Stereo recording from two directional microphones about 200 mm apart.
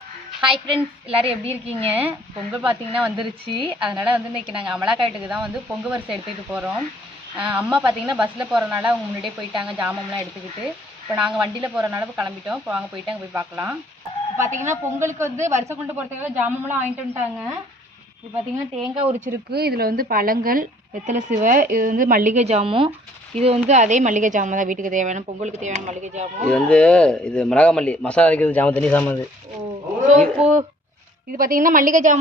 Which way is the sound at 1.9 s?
10° right (ahead or behind).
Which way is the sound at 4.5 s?
5° right (ahead or behind).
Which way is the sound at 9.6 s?
25° right (ahead or behind).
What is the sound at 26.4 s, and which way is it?
A man's voice, 5° left (ahead or behind).